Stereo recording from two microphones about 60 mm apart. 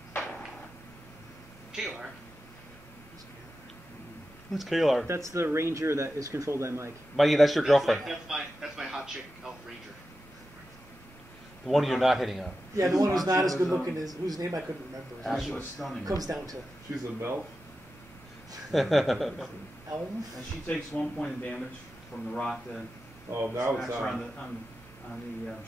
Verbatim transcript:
Kalar. Who's Kalar? That's the ranger that is controlled by Mike. Mikey, that's your that's girlfriend. My, that's my that's my hot chick elf ranger. The one you're not hitting on. Yeah, the one who's not as good looking as whose name I couldn't remember. Actually, was stunning. Comes down to. She's a elf. Elf. And she takes one point of damage from the rock that. Oh, now it's on. on the on, on the uh,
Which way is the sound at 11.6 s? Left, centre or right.
Centre.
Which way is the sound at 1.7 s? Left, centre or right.
Centre.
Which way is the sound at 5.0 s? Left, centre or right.
Right.